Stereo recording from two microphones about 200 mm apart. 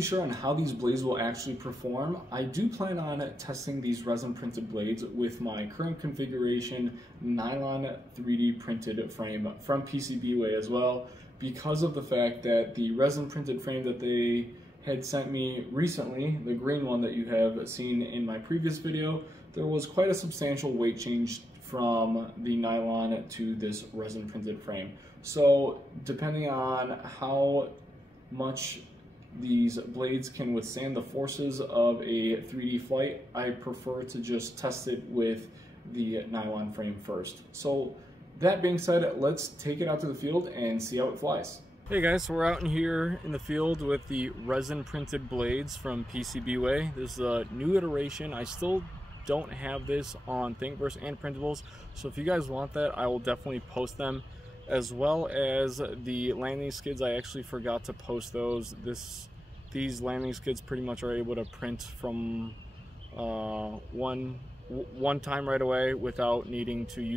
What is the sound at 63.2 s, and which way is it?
Speech, 5° right (ahead or behind).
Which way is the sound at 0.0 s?
15° right (ahead or behind).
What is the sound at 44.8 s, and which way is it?
Speech, centre (ahead or behind).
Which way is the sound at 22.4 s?
20° right (ahead or behind).